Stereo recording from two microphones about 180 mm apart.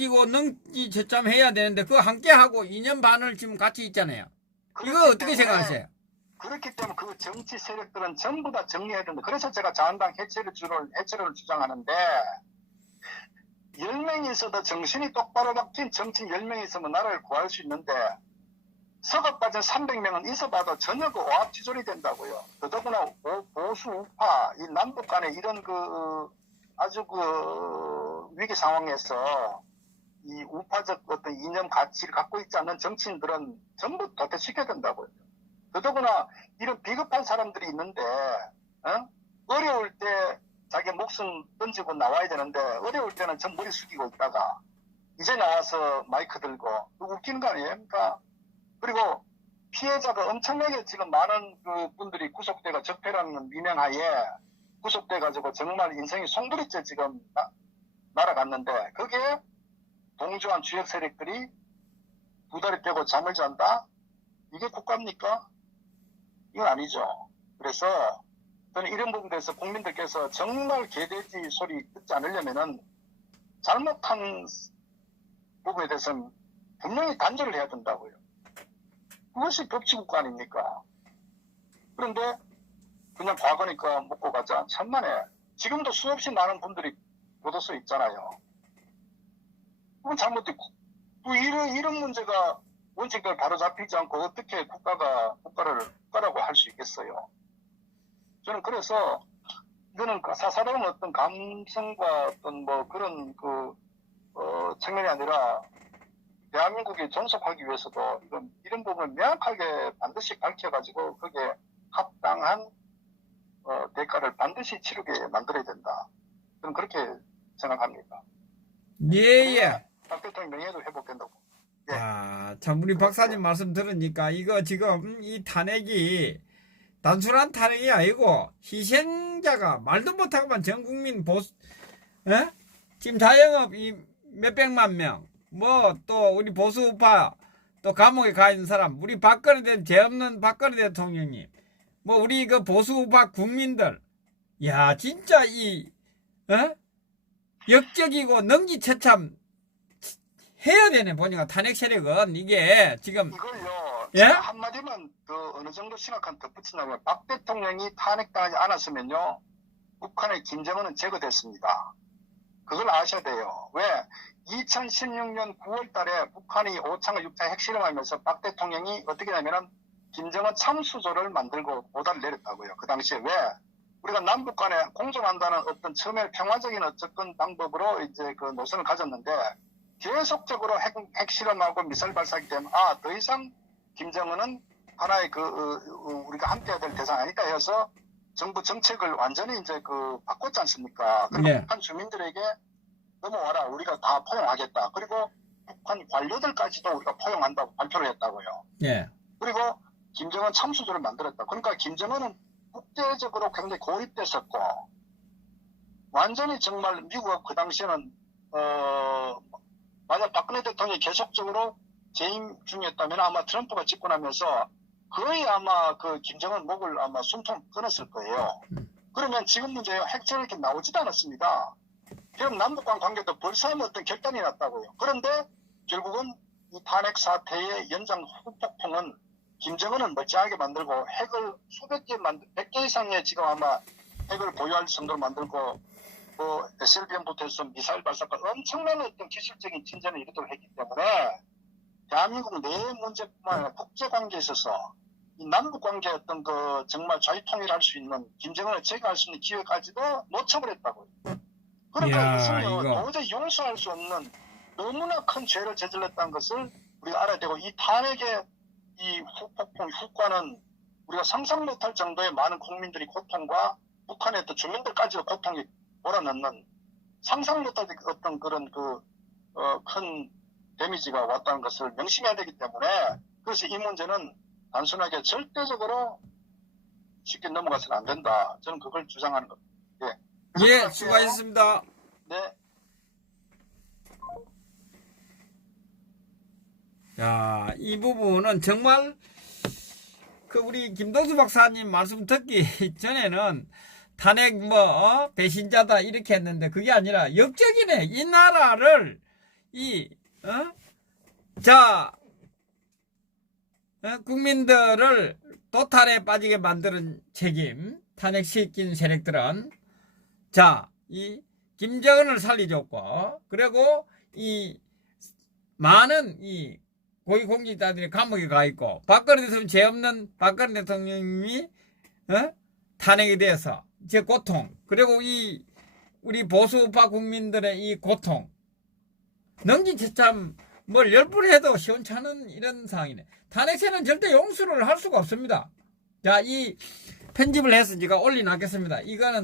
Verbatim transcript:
이거 능지 저점 해야 되는데 그거 함께 하고 이 년 반을 지금 같이 있잖아요. 이거 어떻게 생각하세요? 그렇기 때문에 그 정치 세력들은 전부 다 정리해야 된다. 그래서 제가 자한당 해체를 주를 해체를 주장하는데 열 명이 있어도 정신이 똑바로 박힌 정치인 열 명이 있으면 나라를 구할 수 있는데 서거 빠진 삼백 명은 있어봐도 전혀 그 오합지졸이 된다고요. 더더구나 보수 우파 이 남북 간에 이런 그 아주 그 위기 상황에서 이 우파적 어떤 이념 가치를 갖고 있지 않는 정치인들은 전부 도태시켜야 된다고요. 더더구나 이런 비겁한 사람들이 있는데 어? 어려울 때 자기 목숨 던지고 나와야 되는데 어려울 때는 전 머리 숙이고 있다가 이제 나와서 마이크 들고 웃기는 거 아니에요? 그러니까 그리고 피해자가 엄청나게 지금 많은 그 분들이 구속돼가 적폐라는 미명하에 구속돼가지고 정말 인생이 송두리째 지금 나, 날아갔는데 거기에 동조한 주역 세력들이 두 다리 떼고 잠을 잔다? 이게 국가입니까? 이건 아니죠. 그래서 저는 이런 부분에서 국민들께서 정말 개돼지 소리 듣지 않으려면은 잘못한 부분에 대해서는 분명히 단죄를 해야 된다고요. 그것이 법치국가 아닙니까? 그런데 그냥 과거니까 먹고 가자. 천만에 지금도 수없이 많은 분들이 교도소에 있잖아요. 그건 잘못됐고 또 이런, 이런 문제가 원칙대로 바로 잡히지 않고 어떻게 국가가 국가를 국가라고 할 수 있겠어요? 저는 그래서 이거는 사사로운 어떤 감성과 어떤 뭐 그런 그 어, 측면이 아니라 대한민국에 존속하기 위해서도 이런 이런 부분을 명확하게 반드시 밝혀가지고 거기에 합당한 어, 대가를 반드시 치르게 만들어야 된다. 저는 그렇게 생각합니다. 예예. 예. 박 대통령 명예도 회복된다고. 예. 아, 참 우리 박사님 말씀 들으니까 이거 지금 이 탄핵이 단순한 탄핵이 아니고 희생자가 말도 못하고만 전 국민 보수, 에? 지금 자영업 이 몇백만 명, 뭐 또 우리 보수 우파 또 감옥에 가 있는 사람, 우리 박근혜 대 죄 없는 박근혜 대통령님, 뭐 우리 그 보수 우파 국민들, 야 진짜 이 어? 역적이고 능지처참 해야 되네. 보니까 탄핵 세력은 이게 지금 이걸요. 예? 한마디만 더 어느 정도 심각한 덧붙이냐면 박 대통령이 탄핵당하지 않았으면요 북한의 김정은은 제거됐습니다. 그걸 아셔야 돼요. 왜? 이천십육 년 구월 달에 북한이 오창을 육차 핵실험하면서 박 대통령이 어떻게 하냐면은 김정은 참수조를 만들고 오다를 내렸다고요. 그 당시에 왜? 우리가 남북 간에 공존한다는 어떤 처음에 평화적인 어쨌든 방법으로 이제 그 노선을 가졌는데 계속적으로 핵, 핵실험하고 미사일 발사하기 때문에 아, 더 이상 김정은은 하나의 그 어, 우리가 함께해야 될 대상 아닐까 해서 정부 정책을 완전히 이제 그 바꿨지 않습니까? 그리고 네. 북한 주민들에게 넘어와라, 우리가 다 포용하겠다. 그리고 북한 관료들까지도 우리가 포용한다고 발표를 했다고요. 네. 그리고 김정은 참수조를 만들었다. 그러니까 김정은은 국제적으로 굉장히 고립됐었고 완전히 정말 미국은 그 당시에는 어 만약 박근혜 대통령이 계속적으로 재임 중이었다면 아마 트럼프가 집권하면서 거의 아마 그 김정은 목을 아마 숨통 끊었을 거예요. 그러면 지금 문제 핵체를 이렇게 나오지도 않았습니다. 그럼 남북 간 관계도 벌써 어떤 결단이 났다고요. 그런데 결국은 이 탄핵 사태의 연장 후폭풍은 김정은은 멀쩡하게 만들고 핵을 수백 개, 백 개 이상의 지금 아마 핵을 보유할 정도로 만들고 뭐 에스엘비엠부터 해서 미사일 발사까지 엄청난 어떤 기술적인 진전을 이루도록 했기 때문에 대한민국 내 문제뿐만 아니라 국제관계에 있어서 이 남북관계의 어떤 그 정말 자유통일할 수 있는 김정은을 제거할 수 있는 기회까지도 놓쳐버렸다고요. 그러니까 이것은 이거. 도저히 용서할 수 없는 너무나 큰 죄를 저질렀다는 것을 우리가 알아야 되고 이 탄핵의 이 후폭풍 후과는 우리가 상상 못할 정도의 많은 국민들이 고통과 북한의 또 주민들까지도 고통이 몰아넣는 상상 못할 어떤 그런 그 어, 큰 데미지가 왔다는 것을 명심해야 되기 때문에 그래서 이 문제는 단순하게 절대적으로 쉽게 넘어가서는 안 된다. 저는 그걸 주장하는 겁니다. 예, 예 수고하셨습니다. 네. 자, 이 부분은 정말 그 우리 김도수 박사님 말씀 듣기 전에는 탄핵 뭐 어? 배신자다 이렇게 했는데 그게 아니라 역적이네. 이 나라를 이 어? 자 어? 국민들을 도탈에 빠지게 만드는 책임 탄핵시킨 세력들은 자 이 김정은을 살리줬고 그리고 이 많은 이 고위공직자들이 감옥에 가 있고 박근혜 대통령 죄 없는 박근혜 대통령이 어? 탄핵이 돼서 제 고통 그리고 이 우리 보수파 국민들의 이 고통 넘기지 참 뭘 열 번 해도 시원찮은 이런 상황이네. 탄핵세는 절대 용서를 할 수가 없습니다. 자, 이 편집을 해서 제가 올려놨겠습니다. 이거는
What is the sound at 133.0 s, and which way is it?
A man's voice, 70° left (ahead or behind).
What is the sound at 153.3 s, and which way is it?
A man's voice, 5° left (ahead or behind).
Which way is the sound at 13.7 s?
5° left (ahead or behind).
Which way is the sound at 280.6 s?
65° left (ahead or behind).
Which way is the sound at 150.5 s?
70° left (ahead or behind).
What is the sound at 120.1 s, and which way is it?
Speech, 5° left (ahead or behind).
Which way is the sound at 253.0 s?
5° left (ahead or behind).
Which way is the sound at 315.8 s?
70° left (ahead or behind).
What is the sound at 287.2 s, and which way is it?
Speech, 55° left (ahead or behind).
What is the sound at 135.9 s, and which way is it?
Speech, 70° left (ahead or behind).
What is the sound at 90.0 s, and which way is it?
Speech, 5° left (ahead or behind).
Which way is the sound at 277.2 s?
5° left (ahead or behind).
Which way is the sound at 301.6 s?
70° left (ahead or behind).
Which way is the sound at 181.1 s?
5° left (ahead or behind).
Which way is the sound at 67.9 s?
5° left (ahead or behind).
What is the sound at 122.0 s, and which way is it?
Speech, 55° left (ahead or behind).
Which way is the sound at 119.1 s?
65° left (ahead or behind).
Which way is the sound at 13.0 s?
5° left (ahead or behind).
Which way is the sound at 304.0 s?
70° left (ahead or behind).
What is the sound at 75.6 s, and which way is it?
Speech, 5° left (ahead or behind).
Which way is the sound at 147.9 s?
70° left (ahead or behind).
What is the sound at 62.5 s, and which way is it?
A man's voice, 5° left (ahead or behind).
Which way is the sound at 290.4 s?
70° left (ahead or behind).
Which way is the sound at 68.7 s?
5° left (ahead or behind).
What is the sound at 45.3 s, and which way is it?
A man's voice, 5° left (ahead or behind).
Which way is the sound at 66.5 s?
5° left (ahead or behind).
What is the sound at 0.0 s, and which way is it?
A man's voice, 70° left (ahead or behind).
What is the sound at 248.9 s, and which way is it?
Speech, 5° left (ahead or behind).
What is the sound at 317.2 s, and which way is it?
A man's voice, 70° left (ahead or behind).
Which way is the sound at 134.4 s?
70° left (ahead or behind).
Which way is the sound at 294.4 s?
70° left (ahead or behind).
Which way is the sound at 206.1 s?
5° left (ahead or behind).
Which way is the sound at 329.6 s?
70° left (ahead or behind).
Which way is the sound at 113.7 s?
5° left (ahead or behind).